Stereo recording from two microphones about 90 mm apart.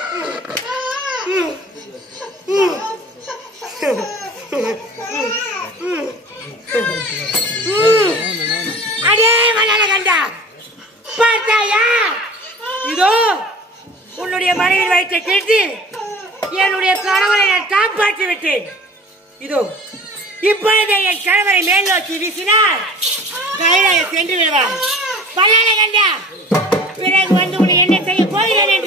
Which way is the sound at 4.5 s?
10° right (ahead or behind).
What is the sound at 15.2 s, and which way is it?
Speech, 5° right (ahead or behind).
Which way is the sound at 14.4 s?
Centre (ahead or behind).